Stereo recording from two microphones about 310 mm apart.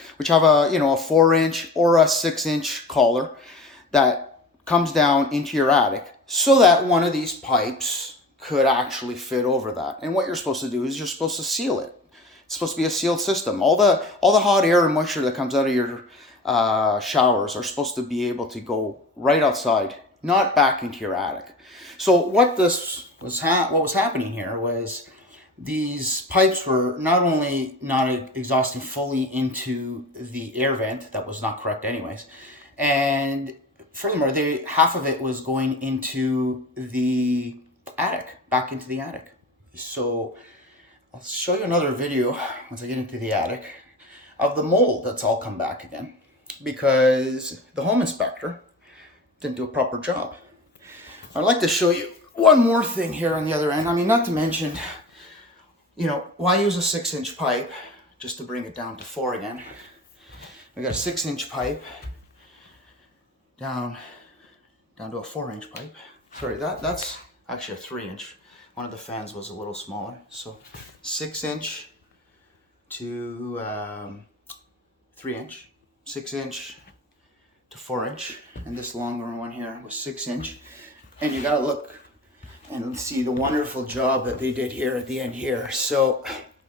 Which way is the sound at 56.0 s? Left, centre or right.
Centre.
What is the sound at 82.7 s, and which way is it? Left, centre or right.
Speech, centre.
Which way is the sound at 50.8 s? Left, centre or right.
Centre.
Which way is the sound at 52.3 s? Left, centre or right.
Centre.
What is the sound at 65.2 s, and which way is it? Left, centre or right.
Speech, centre.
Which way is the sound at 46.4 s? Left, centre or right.
Centre.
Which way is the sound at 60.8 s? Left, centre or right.
Centre.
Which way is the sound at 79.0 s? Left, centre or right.
Centre.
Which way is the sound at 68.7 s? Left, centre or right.
Centre.